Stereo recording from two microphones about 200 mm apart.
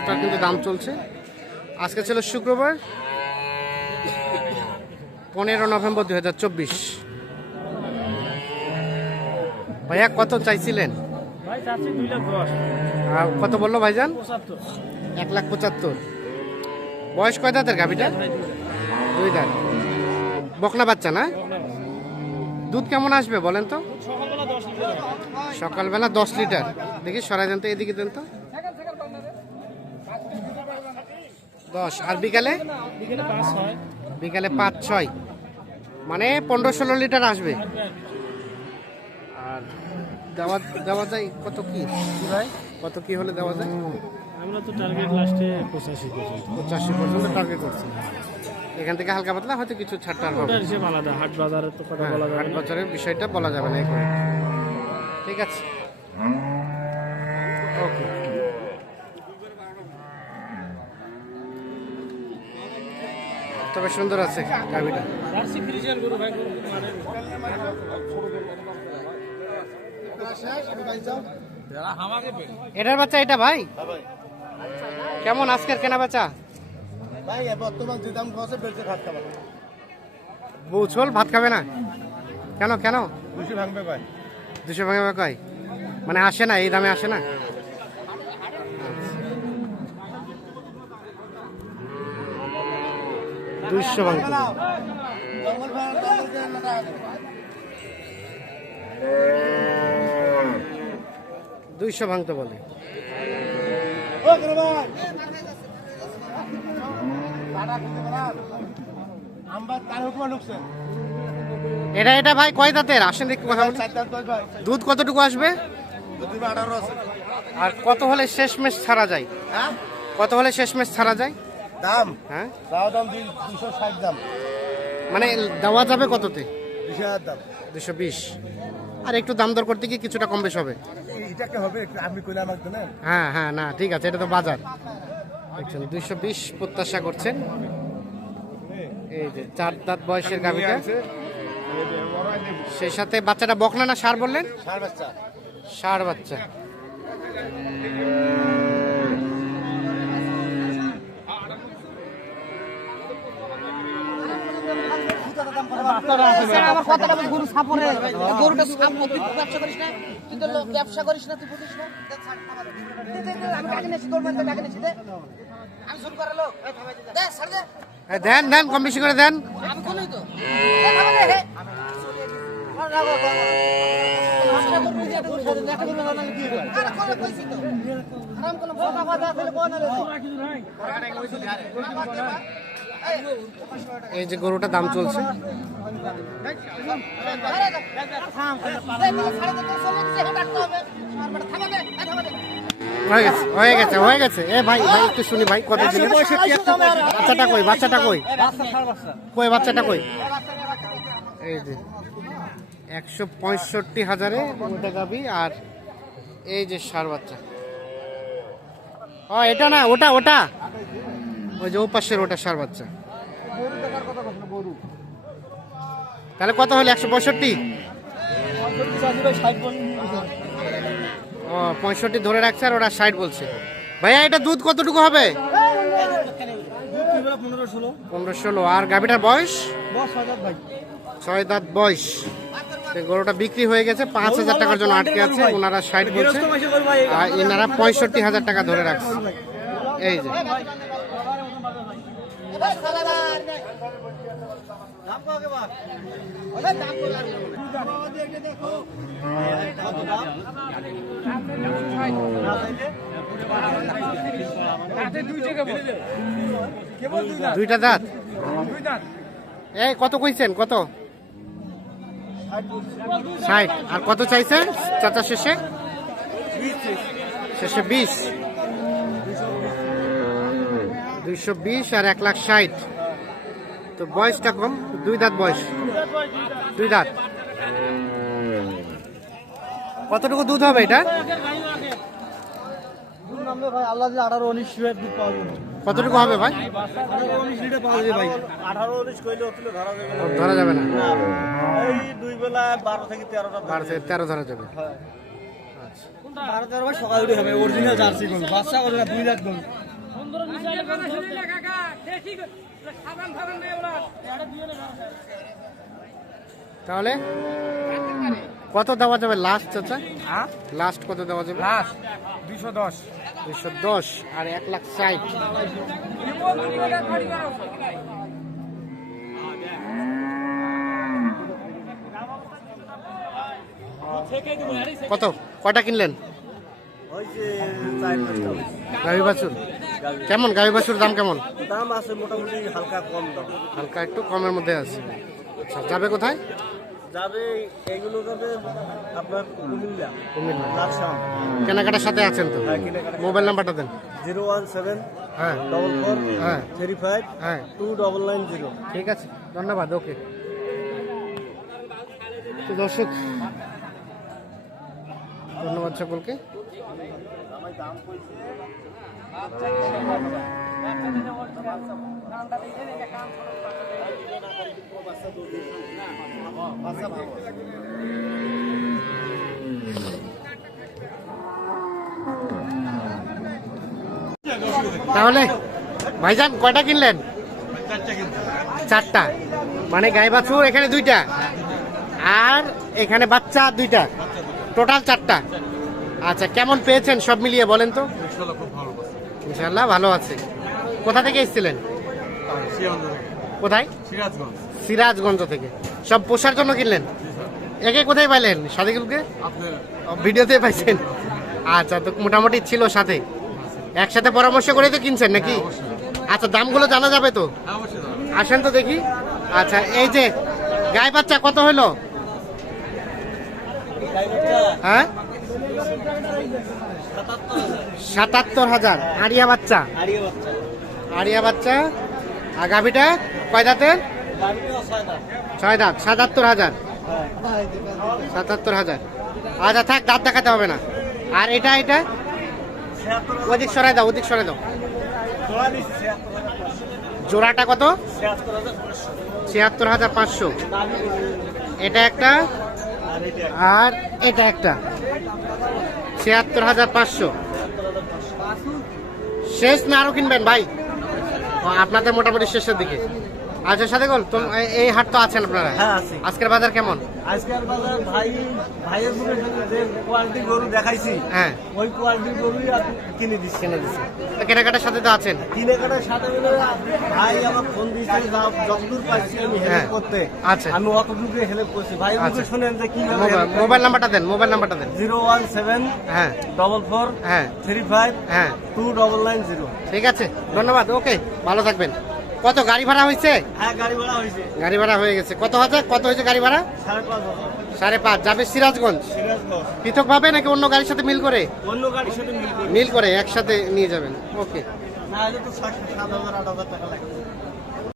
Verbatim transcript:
তার কিন্তু দাম চলছে। আজকে ছিল শুক্রবার পনেরো নভেম্বর দুই হাজার চব্বিশ। ভাইয়া কত চাইছিলেন? আর কত বললো ভাইজান? এক লাখ পঁচাত্তর। বয়স কয় দাঁতের গাভীটা? দুই দাঁত। বকনা বাচ্চা না? দুধ কেমন আসবে বলেন তো? সকালবেলা দশ লিটার। দেখি সরাই দেন তো, এদিকে দেন তো। দশ। আর বিকালে? বিকালে পাঁচ ছয়, মানে পনেরো ষোলো লিটার আসবে। আর দেওয়া দেওয়া যায় কত কি ভাই? কত কি হলে দেওয়া যায়? আমরা তো টার্গেট লাস্টে পঁচাশি পর্যন্ত পঁচাশি পর্যন্ত টার্গেট করছি। এখান থেকে হালকা পাতলা হয়তো কিছু ছাড়টা হবে। আলাদা হাট বাজারের তো কথা বলা যাবে, হাট বাজারের বিষয়টা বলা যাবে না। ঠিক আছে, ওকে। তবে সুন্দর আছে গাভীটা। এটার বাচ্চা এটা ভাই কেমন আজকের কেনা বাচ্চা? ভাই বর্তমান যে দাম খরচে বেলছে ভাত খাবে না। বউছল ভাত খাবে না কেন? কেন? দুশো ভাঙবে কয়। দুশো ভাঙবে কয় মানে আসে না, এই দামে আসে না। দুইশো ভাঙবে। দুইশো ভাঙতে বলে। এটা এটা ভাই কয় দাঁতের? আসেন দেখি কথা বলি। দুধ কতটুকু আসবে? আর কত হলে শেষ মেশ ছাড়া যায়? কত হলে শেষ মেশ ছাড়া যায়? দাম? হ্যাঁ দাম দুশো ষাট দাম। মানে দেওয়া যাবে কততে? দুশো দাম দুশো বিশ। আর একটু দাম দর করতে কি কিছুটা কম বেশ হবে? হ্যাঁ হ্যাঁ না ঠিক আছে, এটা তো বাজার। দেখছেন দুইশো বিশ প্রত্যাশা করছেন। এই যে চার দাঁত বয়সের গাভীটা, সেই সাথে বাচ্চাটা বকনা না ষাঁড় বললেন? ষাঁড় বাচ্চা। ব্যবসা করিস না, তুই বুঝিস না। দেন দেন কম বেশি করে দেন। এই যে গরুটা দাম চলছে। হয়ে গেছে হয়ে গেছে হয়ে গেছে। এ ভাই ভাই একটু শুনি ভাই কত দিলেন? বাচ্চাটা কই? বাচ্চাটা কই? কই বাচ্চাটা কই? এই যে একশো পঁয়ষট্টি হাজারে ওটা গাবি। আর এই যে ষাঁড় বাচ্চা। ও এটা না, ওটা ওটা ওই যে ও পাশের ওটা ষাঁড় বাচ্চা। তাহলে কত হলে? একশো পঁয়ষট্টি। ও পঁয়ষট্টি ধরে রাখছে আর ওরা ষাট বলছে। ভাইয়া এটা দুধ কতটুকু হবে? পনেরো ষোলো। আর গাভীটার বয়স? ছয় দাঁত বয়স। গরুটা বিক্রি হয়ে গেছে, পাঁচ হাজার টাকার জন্য আটকে আছে। ওনারা ষাট বলছে আর এনারা পঁয়ষট্টি হাজার টাকা ধরে রাখছে। এই যে দুইটা দাঁত। এই কত কইছেন? কত? ষাট। আর কত চাইছে চাচা শেষে? শেষে বিশ, দুইশো বিশ আর এক লাখ ষাট। তো বয়সটা কম, দুই দাঁত বয়স, দুই দাঁত। কতটুকু দুধ হবে এটা? আঠারো উনিশ কতটুকু হবে ভাই? ধরা যাবে না, দুই বেলা বারো থেকে তেরো বারো থেকে তেরো ধরা যাবে। বারো তেরো সকাল উঠে হবে। অরিজিনাল জার্সি গরু, বাচ্চা করে না, দুই দাঁত গরু। তাহলে কত দেওয়া যাবে লাস্ট চাচা? লাস্ট কত দেওয়া যাবে? লাস্ট দুইশো দশ। দুইশো দশ আর এক লাখ ষাট। কত কয়টা কিনলেন? গাভী বাছুর কেমন? গাভী বাছুর দাম কেমন? দাম আছে মোটামুটি হালকা কম দাম, হালকা একটু কমের মধ্যে আছে। আচ্ছা, যাবে কোথায়? যাবে এগুলো যাবে আপনার কুমিল্লা। কুমিল্লা লাকসাম। কেনাকাটার সাথে আছেন তো? মোবাইল নাম্বারটা দেন। জিরো ওয়ান সেভেন হ্যাঁ ডবল ফোর হ্যাঁ থ্রি ফাইভ হ্যাঁ টু ডবল নাইন জিরো। ঠিক আছে, ধন্যবাদ। ওকে। তো দর্শক, ধন্যবাদ সকলকে। তাহলে ভাইজান কয়টা কিনলেন? চারটা। মানে গাই বাছুর এখানে দুইটা আর এখানে বাচ্চা দুইটা, টোটাল চারটা। আচ্ছা, কেমন পেয়েছেন সব মিলিয়ে বলেন তো? ইনশাআল্লাহ ভালো আছে। কোথা থেকে এসেছিলেন? কোথায়? সিরাজগঞ্জ। সিরাজগঞ্জ থেকে। সব পোষার জন্য কিনলেন? একে কোথায় পাইলেন? সাদিকুলকে ভিডিওতে পাইছেন? আচ্ছা, তো মোটামুটি ছিল সাথে, একসাথে পরামর্শ করে তো কিনছেন নাকি? আচ্ছা, দামগুলো জানা যাবে তো? আসেন তো দেখি। আচ্ছা, এই যে গাই বাচ্চা কত হলো? হ্যাঁ, সাতাত্তর হাজার। আড়িয়া বাচ্চা, আড়িয়া বাচ্চা। আর গাভিটা কয় দাঁতের? ছয় দাঁত। সাতাত্তর হাজার, সাতাত্তর হাজার। আচ্ছা থাক, দাঁত দেখাতে হবে না। আর এটা এটা ওদিক সরাই দাও, ওদিক সরাই দাও। জোড়াটা কত? ছিয়াত্তর হাজার পাঁচশো। এটা একটা আর এটা একটা, ছিয়াত্তর হাজার পাঁচশো। শেষ না আরো কিনবেন ভাই? আপনাদের মোটামুটি শেষের দিকে। আচ্ছা সাদেকুল, এই হাট তো আছেন আপনারা? আজকের বাজার কেমন? আজকের বাজার ভাই ভাইয়ের মুখে যে কোয়ালিটি গরু দেখাইছি, হ্যাঁ ওই কোয়ালিটির গরুই কিনে দিচ্ছি। কিনে দিচ্ছি কেনাকাটার সাথে তো আছেন? কেনাকাটার সাথে ভাই আমার ফোন দিয়েছে, যতদূর পাইছি আমি হেল্প করতে। আচ্ছা, আমি অতটুকু হেল্প করছি। ভাই মুখে শুনেন যে কি মোবাইল নাম্বারটা দেন, মোবাইল নাম্বারটা দেন। জিরো ওয়ান সেভেন হ্যাঁ ডবল ফোর হ্যাঁ থ্রি ফাইভ হ্যাঁ টু ডবল নাইন জিরো। ঠিক আছে, ধন্যবাদ। ওকে, ভালো থাকবেন। কত গাড়ি ভাড়া হয়েছে? হ্যাঁ, গাড়ি ভাড়া হয়েছে। গাড়ি ভাড়া হয়ে গেছে। কত হাজার? কত হয়েছে গাড়ি ভাড়া? সাড়ে পাঁচ হাজার। সাড়ে পাঁচ। যাবে সিরাজগঞ্জ? সিরাজগঞ্জ। পৃথক ভাবে নাকি অন্য গাড়ির সাথে মিল করে? অন্য গাড়ির সাথে মিল করে। মিল করে একসাথে নিয়ে যাবেন। ওকে, না হলে তো সাত হাজার আট হাজার টাকা লাগে।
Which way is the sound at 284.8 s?
5° left (ahead or behind).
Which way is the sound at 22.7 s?
5° right (ahead or behind).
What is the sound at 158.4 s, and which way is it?
A man's voice, 50° right (ahead or behind).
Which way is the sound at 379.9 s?
10° right (ahead or behind).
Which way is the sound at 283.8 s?
20° right (ahead or behind).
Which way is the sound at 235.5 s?
5° right (ahead or behind).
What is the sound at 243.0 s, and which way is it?
Speech, 15° left (ahead or behind).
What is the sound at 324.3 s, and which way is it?
Speech, 30° left (ahead or behind).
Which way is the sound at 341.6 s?
Centre (ahead or behind).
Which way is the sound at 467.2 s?
20° left (ahead or behind).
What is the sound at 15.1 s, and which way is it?
Speech, 10° left (ahead or behind).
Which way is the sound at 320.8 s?
Centre (ahead or behind).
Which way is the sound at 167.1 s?
15° right (ahead or behind).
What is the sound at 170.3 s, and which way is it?
Cattle, 50° right (ahead or behind).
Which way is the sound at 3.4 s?
30° left (ahead or behind).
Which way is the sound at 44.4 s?
50° right (ahead or behind).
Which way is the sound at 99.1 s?
45° left (ahead or behind).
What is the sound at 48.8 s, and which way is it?
A man's voice, 5° left (ahead or behind).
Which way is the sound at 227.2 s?
60° left (ahead or behind).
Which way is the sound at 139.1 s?
5° right (ahead or behind).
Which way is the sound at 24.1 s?
40° right (ahead or behind).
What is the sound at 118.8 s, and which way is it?
Speech, 5° left (ahead or behind).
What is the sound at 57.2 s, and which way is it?
Livestock, 55° right (ahead or behind).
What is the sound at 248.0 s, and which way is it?
Speech, 40° right (ahead or behind).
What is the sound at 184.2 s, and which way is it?
A man's voice, centre (ahead or behind).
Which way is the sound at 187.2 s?
Centre (ahead or behind).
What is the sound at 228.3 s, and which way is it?
Speech, centre (ahead or behind).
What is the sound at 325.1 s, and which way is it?
Speech, centre (ahead or behind).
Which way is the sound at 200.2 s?
15° right (ahead or behind).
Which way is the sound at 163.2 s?
15° right (ahead or behind).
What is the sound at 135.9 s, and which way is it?
Speech, centre (ahead or behind).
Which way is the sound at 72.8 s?
10° left (ahead or behind).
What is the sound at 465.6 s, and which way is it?
A man's voice, 15° left (ahead or behind).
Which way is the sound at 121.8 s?
15° left (ahead or behind).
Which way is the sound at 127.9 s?
Centre (ahead or behind).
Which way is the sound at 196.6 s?
25° right (ahead or behind).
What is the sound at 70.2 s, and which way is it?
Speech, 15° right (ahead or behind).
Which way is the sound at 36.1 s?
Centre (ahead or behind).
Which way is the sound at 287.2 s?
55° left (ahead or behind).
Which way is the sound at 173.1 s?
45° right (ahead or behind).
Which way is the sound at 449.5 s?
Centre (ahead or behind).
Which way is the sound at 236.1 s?
55° left (ahead or behind).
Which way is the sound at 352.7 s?
20° left (ahead or behind).